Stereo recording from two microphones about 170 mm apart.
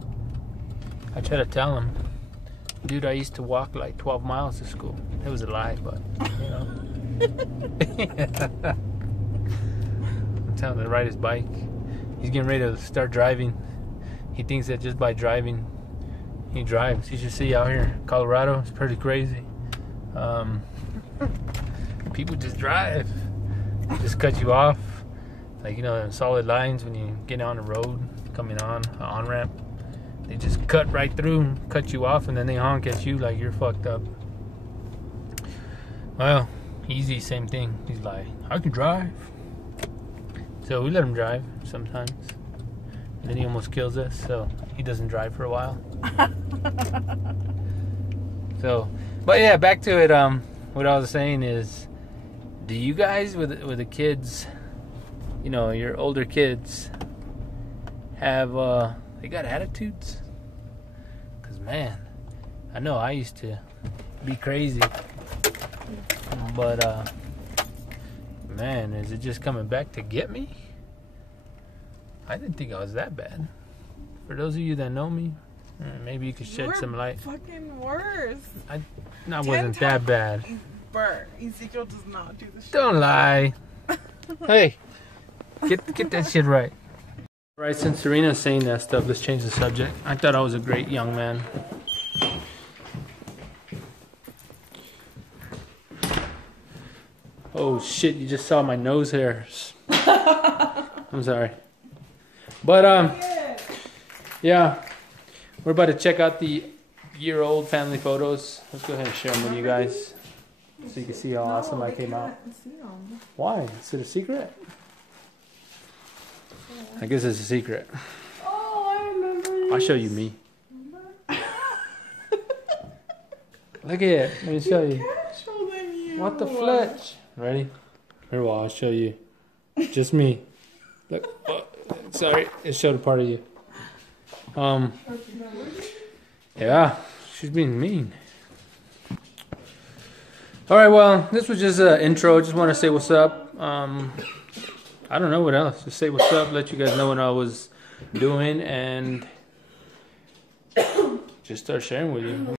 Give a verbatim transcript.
I try to tell him, dude, I used to walk like twelve miles to school. It was a lie, but, you know. I'm telling him to ride his bike. He's getting ready to start driving. He thinks that just by driving, he drives. You should see out here, Colorado, it's pretty crazy. Um, people just drive. Just cut you off. Like, you know, in solid lines when you get on the road, coming on, an on-ramp. They just cut right through, cut you off, and then they honk at you like you're fucked up. Well, Easy, same thing. He's like, I can drive. So we let him drive sometimes. And then he almost kills us, so he doesn't drive for a while. So, but yeah, back to it. Um, what I was saying is, do you guys with with the kids, you know, your older kids, have uh, they got attitudes? Cause man, I know I used to be crazy, but uh, man, is it just coming back to get me? I didn't think I was that bad. For those of you that know me, maybe you could shed You're some light. Fucking worse. I, I wasn't that bad. Burr. Ezekiel does not do the shit. Don't lie. Hey, get get that shit right. Right, since Serena's saying that stuff, let's change the subject. I thought I was a great young man. Oh shit! You just saw my nose hairs. I'm sorry. But, um, yeah, we're about to check out the year-old family photos. Let's go ahead and share them with you guys so you can see how awesome I came out. Why? Is it a secret? I guess it's a secret. Oh, I remember this. I'll show you me. Look at it. Let me show you. Show them you. What the fletch? Ready? Here, well, I'll show you. Just me. Look. Oh. Sorry, it showed a part of you. Um, yeah, she's being mean. All right, well, this was just an intro. Just want to say what's up. Um, I don't know what else. Just say what's up. Let you guys know what I was doing, and just start sharing with you.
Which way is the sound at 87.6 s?
5° left (ahead or behind).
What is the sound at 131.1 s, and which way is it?
Speech, 45° right (ahead or behind).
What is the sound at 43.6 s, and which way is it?
Speech, centre (ahead or behind).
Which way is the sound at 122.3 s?
55° left (ahead or behind).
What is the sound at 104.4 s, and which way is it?
Speech, 5° left (ahead or behind).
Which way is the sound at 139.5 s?
10° left (ahead or behind).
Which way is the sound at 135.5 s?
5° right (ahead or behind).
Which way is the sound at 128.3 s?
40° right (ahead or behind).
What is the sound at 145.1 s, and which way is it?
A man's voice, 5° right (ahead or behind).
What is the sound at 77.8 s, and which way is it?
Speech, 60° right (ahead or behind).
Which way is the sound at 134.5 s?
Centre (ahead or behind).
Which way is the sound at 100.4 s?
60° right (ahead or behind).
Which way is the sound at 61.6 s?
5° left (ahead or behind).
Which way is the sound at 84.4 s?
50° left (ahead or behind).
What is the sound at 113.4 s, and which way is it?
Speech, 20° right (ahead or behind).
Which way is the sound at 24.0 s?
Centre (ahead or behind).